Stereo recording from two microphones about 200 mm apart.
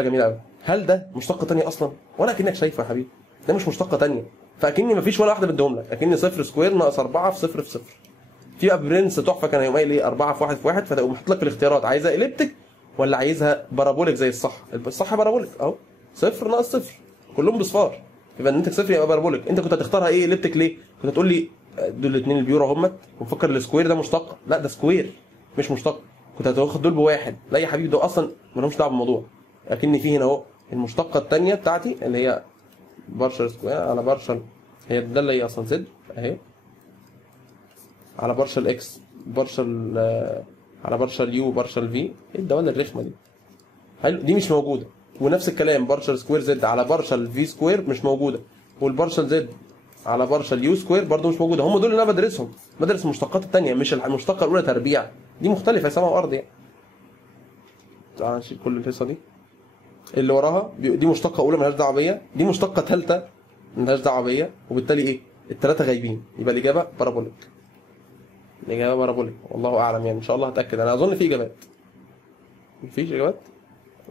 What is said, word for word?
جميل قوي. هل ده مشتقه ثانيه اصلا؟ ولا كأنك شايفه يا حبيبي، ده مش مشتقه ثانيه، فاكني مفيش ولا واحده بديهم لك، اكني صفر سكوير ناقص أربعة في صفر في صفر. في بقى برنس تحفه كان يقوم قايل ايه؟ أربعة في واحد في واحد، فتقوم حاطط لك الاختيارات، عايزها اليبتك ولا عايزها بارابوليك زي الصح؟ الصح بارابوليك اهو، صفر ناقص صفر كلهم بصفار، يبقى الناتج صفر يبقى بارابوليك. انت كنت هتختارها ايه اليبتك ليه؟ كنت هتقول لي دول الاثنين البيورو همت ومفكر السكوير ده مشتق، لا ده سكوير مش مشتق. كنت هتاخد دول بواحد، لا يا حبيبي ده اصلا مالهمش دعوه بالموضوع. لكن في هنا اهو المشتقه الثانيه بتاعتي اللي هي بارشل سكوير على بارشل، هي ده اللي هي اصلا زد اهي، على بارشل اكس بارشل آه على بارشل يو بارشل في. ايه الدوال الرخمه دي؟ حلو، دي مش موجوده. ونفس الكلام بارشل سكوير زد على بارشل في سكوير مش موجوده، والبارشل زد على بارشل يو سكوير برضه مش موجوده. هم دول اللي انا بدرسهم، بدرس المشتقات الثانيه مش المشتقه الاولى تربيع، دي مختلفه سماء وارض يعني. تعال نشيل كل القصه دي اللي وراها، دي مشتقه اولى مالهاش دعوه بيا، دي مشتقه ثالثه مالهاش دعوه بيا، وبالتالي ايه؟ الثلاثه غايبين، يبقى الاجابه بارابوليك. الاجابه بارابوليك، والله اعلم يعني، ان شاء الله هتاكد. انا اظن في اجابات. مفيش اجابات؟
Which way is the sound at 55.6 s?
20° left (ahead or behind).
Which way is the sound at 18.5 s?
10° left (ahead or behind).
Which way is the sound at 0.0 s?
20° left (ahead or behind).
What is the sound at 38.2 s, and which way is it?
A man's voice, 25° left (ahead or behind).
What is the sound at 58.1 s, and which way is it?
A man's voice, 25° left (ahead or behind).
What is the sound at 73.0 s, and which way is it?
A man's voice, 30° left (ahead or behind).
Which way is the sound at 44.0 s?
20° left (ahead or behind).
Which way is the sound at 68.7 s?
30° left (ahead or behind).